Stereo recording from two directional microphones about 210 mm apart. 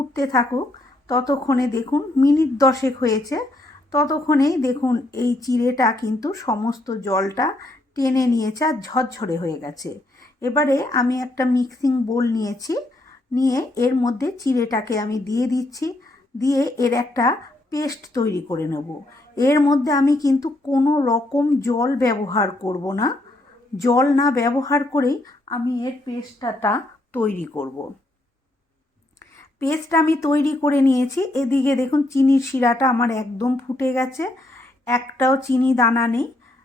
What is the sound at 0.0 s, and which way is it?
Speech, 15° left (ahead or behind).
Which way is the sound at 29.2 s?
15° left (ahead or behind).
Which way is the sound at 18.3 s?
15° left (ahead or behind).